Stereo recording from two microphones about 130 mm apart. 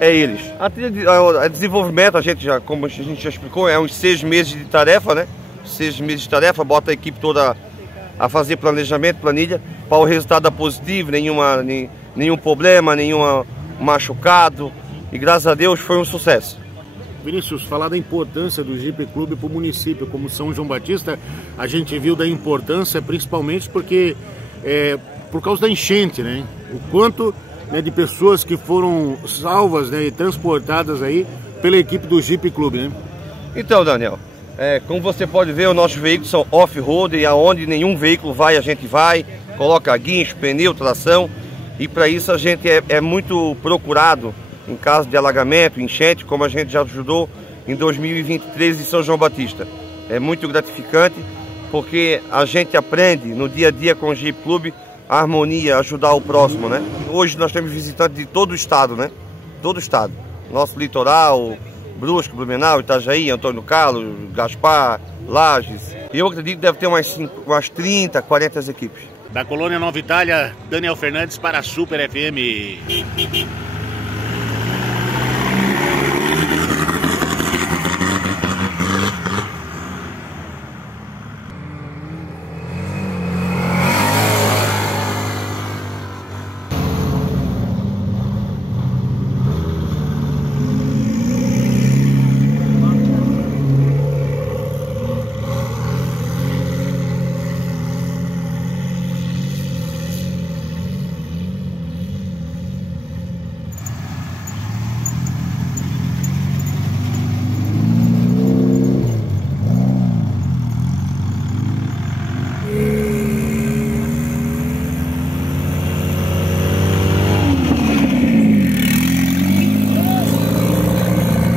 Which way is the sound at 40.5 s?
5° left (ahead or behind).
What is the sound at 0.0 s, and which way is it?
A man's voice, 10° left (ahead or behind).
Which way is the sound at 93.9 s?
15° right (ahead or behind).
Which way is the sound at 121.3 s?
5° right (ahead or behind).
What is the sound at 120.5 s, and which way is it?
Vehicle, 15° right (ahead or behind).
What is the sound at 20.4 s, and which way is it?
A man's voice, 15° right (ahead or behind).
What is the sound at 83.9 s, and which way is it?
Vehicle, 20° left (ahead or behind).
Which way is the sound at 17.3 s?
15° right (ahead or behind).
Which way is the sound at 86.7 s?
45° right (ahead or behind).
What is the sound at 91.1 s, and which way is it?
Vehicle, 90° right.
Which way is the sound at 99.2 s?
45° right (ahead or behind).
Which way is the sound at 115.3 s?
30° right (ahead or behind).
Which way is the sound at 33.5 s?
5° left (ahead or behind).